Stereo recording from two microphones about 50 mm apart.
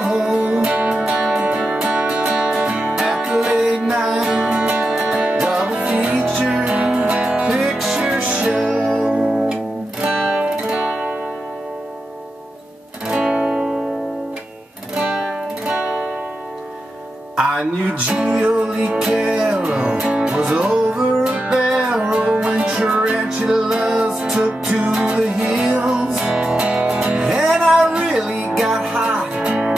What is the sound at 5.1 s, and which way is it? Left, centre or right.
Music, right.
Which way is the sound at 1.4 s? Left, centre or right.
Right.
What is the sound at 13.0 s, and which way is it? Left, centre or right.
Music, centre.